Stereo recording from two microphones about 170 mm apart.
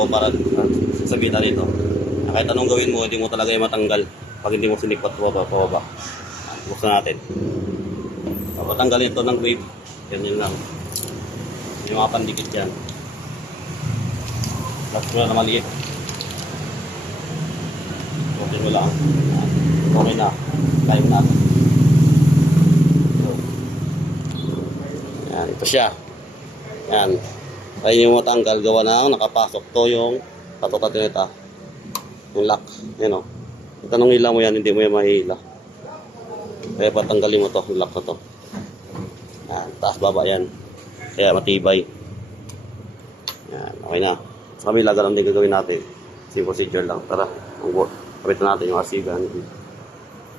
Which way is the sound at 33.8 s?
25° left (ahead or behind).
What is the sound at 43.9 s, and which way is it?
A man's voice, 30° left (ahead or behind).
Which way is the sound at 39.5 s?
35° left (ahead or behind).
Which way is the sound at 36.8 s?
35° left (ahead or behind).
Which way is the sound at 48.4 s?
30° left (ahead or behind).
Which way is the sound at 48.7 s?
15° left (ahead or behind).